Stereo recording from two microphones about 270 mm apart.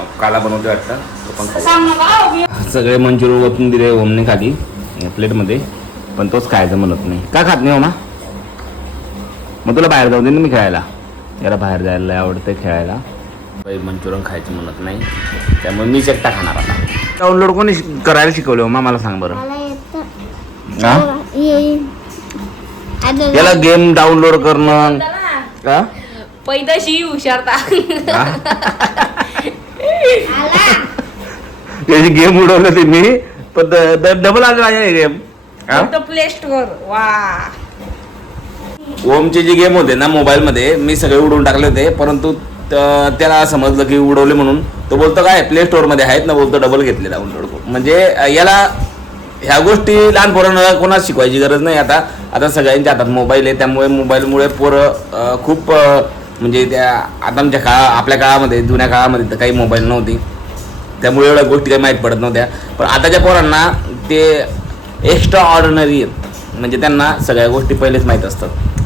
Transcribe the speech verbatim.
काला बनवते वाटतं तो पण सगळे मंचुरियन ओतून दिले ओमने खाली प्लेटमध्ये, पण तोच खायचं म्हणत नाही. का खात नाही ओमा? मग तुला बाहेर जाऊ दे ना मी खेळायला. याला बाहेर जायला आवडतं खेळायला, मंचुरियन खायचं म्हणत नाही, त्यामुळे मीच एकटा खाणार आता. डाउनलोड कोणी करायला शिकवलं ओमा मला सांग बरं. याला गेम डाउनलोड करणं का पैदाशी हुशारता त्याची गेम उडवलं ते मी, पण डबल आलं आहे गेम प्ले स्टोर. वा ओमचे जे गेम होते ना मोबाईल मध्ये मी सगळे उडवून टाकले होते, परंतु त्याला समजलं की उडवले म्हणून तो बोलतो काय प्ले स्टोर मध्ये आहेत ना, बोलतो डबल घेतले डाउनलोड. म्हणजे याला ह्या गोष्टी लहान पोरांना कोणाच शिकवायची गरज नाही. आता आता सगळ्यांच्या हातात मोबाईल आहे, त्यामुळे मोबाईलमुळे पोरं खूप म्हणजे त्या आता आमच्या काळा आपल्या काळामध्ये जुन्या काळामध्ये तर काही मोबाईल नव्हती, त्यामुळे एवढ्या गोष्टी काही माहीत पडत नव्हत्या. पण आताच्या पोरांना ते एक्स्ट्रा ऑर्डिनरी आहेत, म्हणजे त्यांना सगळ्या गोष्टी पहिलेच माहीत असतात.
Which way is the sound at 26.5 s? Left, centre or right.
Centre.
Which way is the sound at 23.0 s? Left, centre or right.
Centre.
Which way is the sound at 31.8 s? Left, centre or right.
Centre.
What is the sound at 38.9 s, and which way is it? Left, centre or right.
A man's voice, centre.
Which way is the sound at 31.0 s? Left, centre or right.
Centre.